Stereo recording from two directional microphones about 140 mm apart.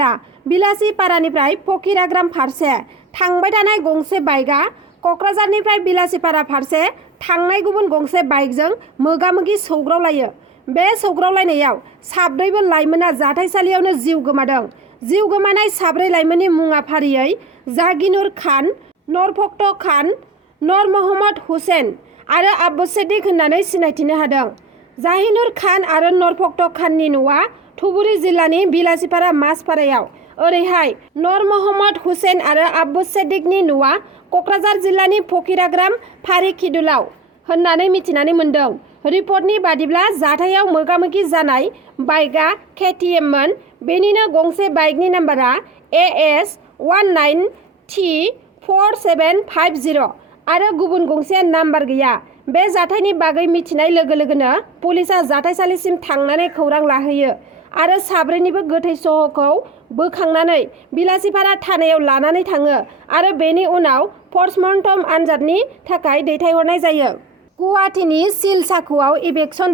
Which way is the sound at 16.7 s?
45° right (ahead or behind).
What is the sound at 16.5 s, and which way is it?
Speech, 25° right (ahead or behind).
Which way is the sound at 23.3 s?
45° right (ahead or behind).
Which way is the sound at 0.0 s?
40° right (ahead or behind).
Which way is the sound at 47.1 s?
45° right (ahead or behind).